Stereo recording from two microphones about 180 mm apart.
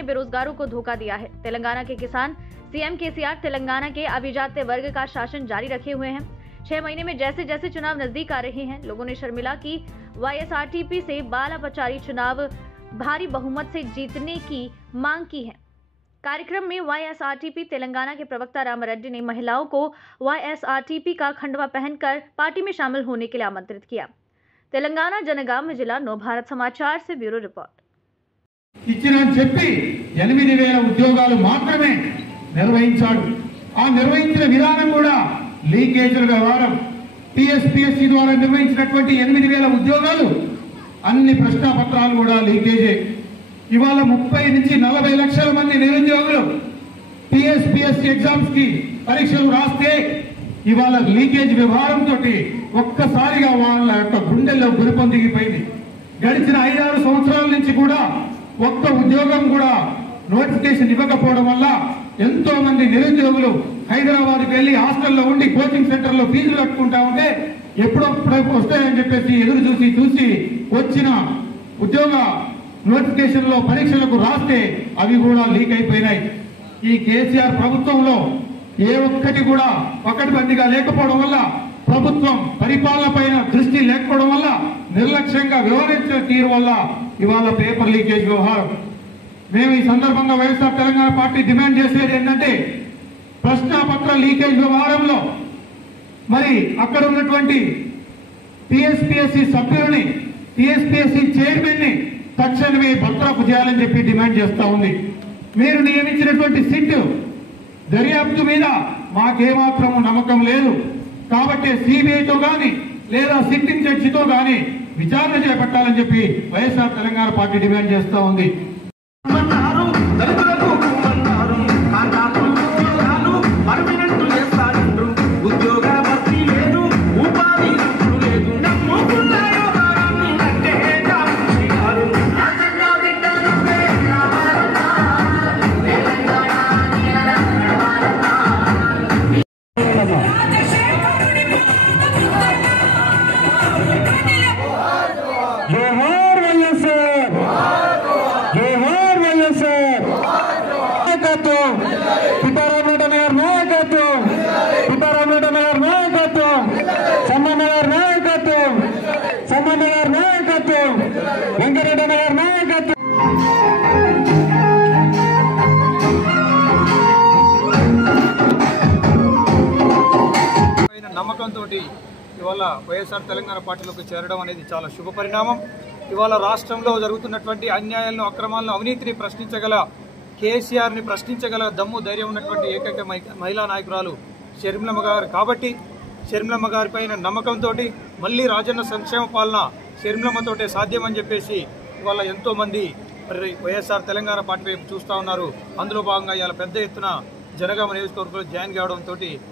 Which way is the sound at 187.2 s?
5° right (ahead or behind).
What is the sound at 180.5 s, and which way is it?
A man's voice, 5° left (ahead or behind).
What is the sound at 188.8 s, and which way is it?
A man's voice, 10° right (ahead or behind).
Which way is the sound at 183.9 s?
Centre (ahead or behind).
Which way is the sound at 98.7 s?
55° left (ahead or behind).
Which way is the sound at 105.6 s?
55° left (ahead or behind).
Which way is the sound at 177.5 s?
Centre (ahead or behind).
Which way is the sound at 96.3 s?
55° left (ahead or behind).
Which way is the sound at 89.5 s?
55° left (ahead or behind).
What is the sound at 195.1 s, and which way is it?
A man's voice, 5° right (ahead or behind).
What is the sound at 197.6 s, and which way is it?
A man's voice, centre (ahead or behind).